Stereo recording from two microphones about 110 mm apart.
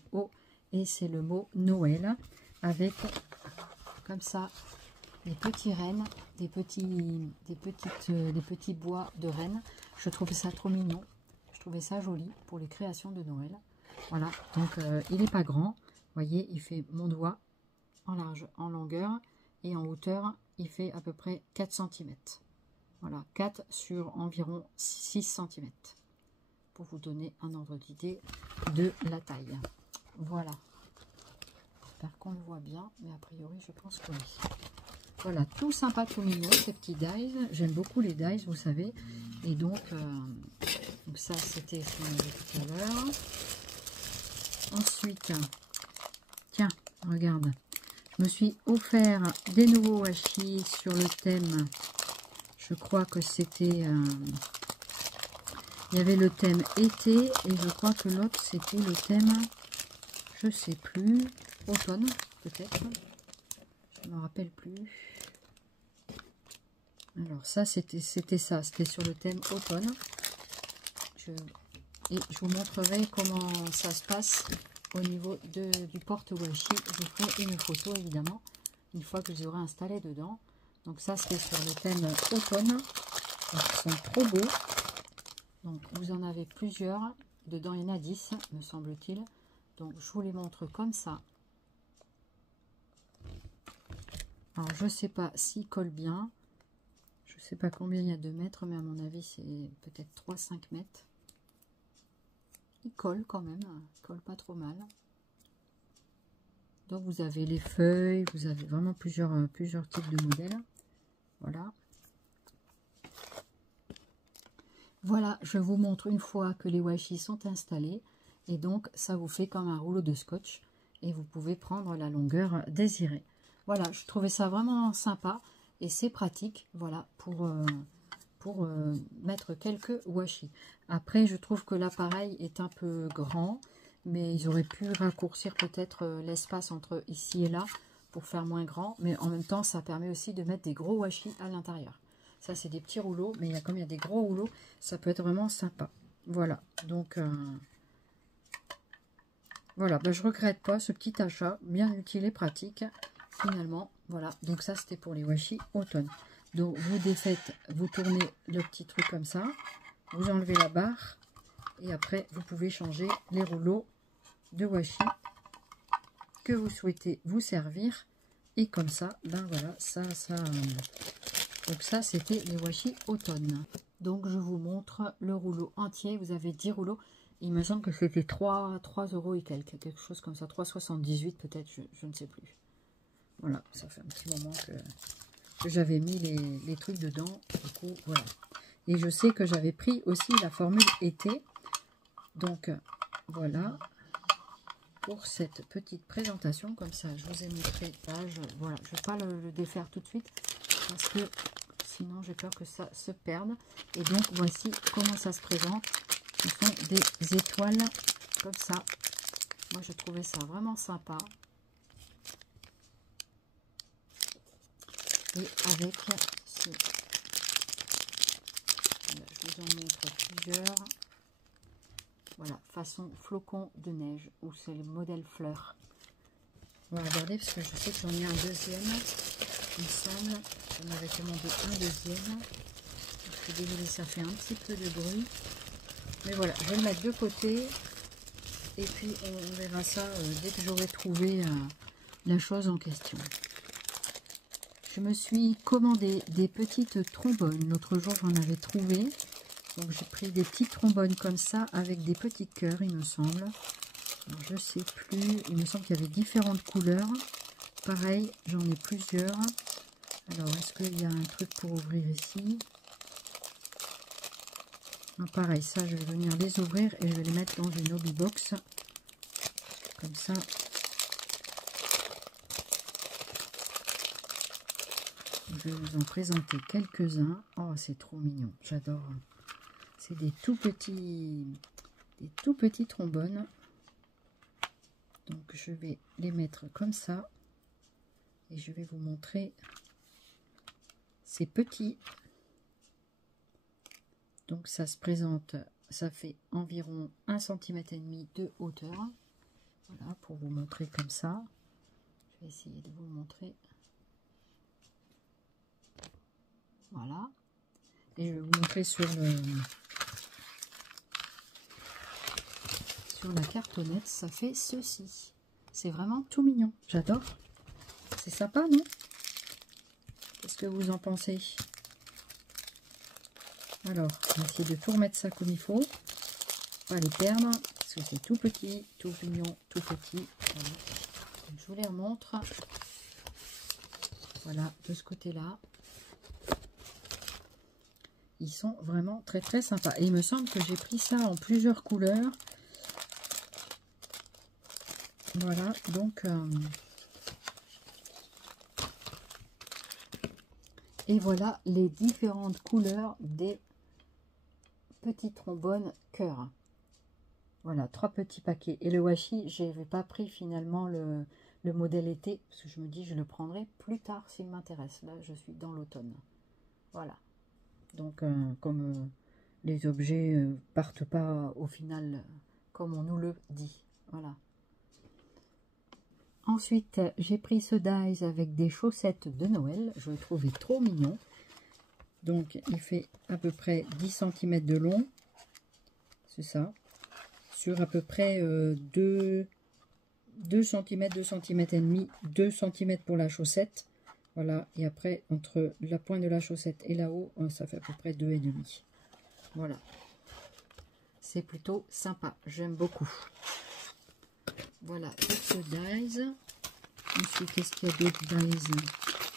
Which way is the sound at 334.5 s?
40° right (ahead or behind).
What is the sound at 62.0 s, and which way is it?
Speech, 5° right (ahead or behind).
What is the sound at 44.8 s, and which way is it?
Speech, 25° right (ahead or behind).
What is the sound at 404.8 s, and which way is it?
Speech, 40° right (ahead or behind).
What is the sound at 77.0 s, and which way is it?
Speech, 10° left (ahead or behind).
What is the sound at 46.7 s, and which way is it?
Typing, 35° right (ahead or behind).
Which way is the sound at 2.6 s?
25° right (ahead or behind).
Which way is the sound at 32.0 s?
40° right (ahead or behind).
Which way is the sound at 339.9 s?
45° right (ahead or behind).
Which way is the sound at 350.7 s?
30° right (ahead or behind).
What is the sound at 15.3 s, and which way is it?
Speech, 35° right (ahead or behind).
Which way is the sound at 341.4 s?
35° right (ahead or behind).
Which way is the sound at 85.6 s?
30° right (ahead or behind).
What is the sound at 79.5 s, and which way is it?
Speech, 20° right (ahead or behind).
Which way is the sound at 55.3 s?
5° right (ahead or behind).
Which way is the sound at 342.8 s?
20° right (ahead or behind).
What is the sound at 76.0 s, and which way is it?
Speech, 30° right (ahead or behind).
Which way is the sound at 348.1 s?
5° right (ahead or behind).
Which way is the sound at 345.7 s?
25° right (ahead or behind).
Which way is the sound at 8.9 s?
35° right (ahead or behind).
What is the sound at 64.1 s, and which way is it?
Speech, 40° right (ahead or behind).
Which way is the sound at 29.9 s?
30° right (ahead or behind).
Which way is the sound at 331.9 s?
40° right (ahead or behind).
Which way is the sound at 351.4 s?
30° right (ahead or behind).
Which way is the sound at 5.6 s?
30° right (ahead or behind).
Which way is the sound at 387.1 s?
30° right (ahead or behind).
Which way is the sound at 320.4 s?
35° right (ahead or behind).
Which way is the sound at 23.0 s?
25° right (ahead or behind).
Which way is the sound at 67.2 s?
30° right (ahead or behind).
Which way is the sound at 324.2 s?
30° right (ahead or behind).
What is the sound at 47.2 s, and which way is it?
Speech, 20° right (ahead or behind).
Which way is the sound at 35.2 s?
25° right (ahead or behind).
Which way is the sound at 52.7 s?
30° right (ahead or behind).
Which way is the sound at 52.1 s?
25° right (ahead or behind).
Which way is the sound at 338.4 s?
35° right (ahead or behind).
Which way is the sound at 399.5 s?
35° right (ahead or behind).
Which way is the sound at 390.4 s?
35° right (ahead or behind).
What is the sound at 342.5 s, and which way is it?
Crumpling, 40° right (ahead or behind).